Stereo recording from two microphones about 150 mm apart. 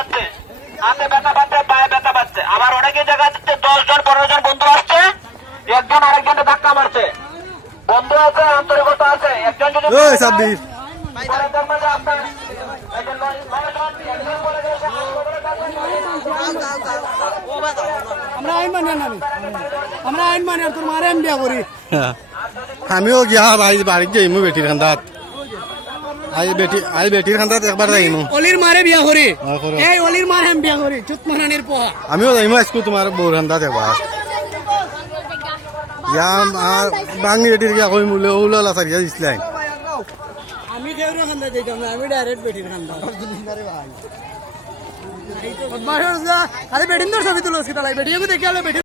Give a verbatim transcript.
হাতে ব্যথা পাচ্ছে, পায়ে ব্যথা পাচ্ছে। আবার অনেকে জায়গা যাচ্ছে দশ জন পনেরো জন বন্ধু আসছে, একজন আরেকজনকে ধাক্কা মারছে। বন্ধু আছে, আন্তরিকতা আছে, একজন যদি আমরা আইন মানি না, আমরা আইন মানি আর তোর মারে আমি বিয়া করি। আমিও গিয়া ভাই বাড়িতে যাইমু বেটির খান্দাত, আই বেটি আই বেটির খান্দাত একবার যাইমু। অলির মারে বিয়া করি, এই অলির মারে আমি বিয়া করি। চুত মারানির পোহা আমিও যাইমু আজকে তোমার বউর খান্দাত একবার। ইয়া আর বাঙি বেটির গিয়া কই মুলে উলালা সারিয়া দিছলাই। আমি কেউরে খান্দা যাইতাম না, আমি ডাইরেক্ট বেটির খান্দা। আরে বেটিন তোর ছবি তুলস কি তালাই বেটিয়ে দেখে আলে বেটি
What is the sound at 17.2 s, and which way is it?
Chatter, 10° left (ahead or behind).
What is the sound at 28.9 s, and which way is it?
A man's voice, 90° right.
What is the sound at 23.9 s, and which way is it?
A man's voice, 30° right (ahead or behind).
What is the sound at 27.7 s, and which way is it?
A man's voice, 30° right (ahead or behind).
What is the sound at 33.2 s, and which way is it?
Speech, 30° right (ahead or behind).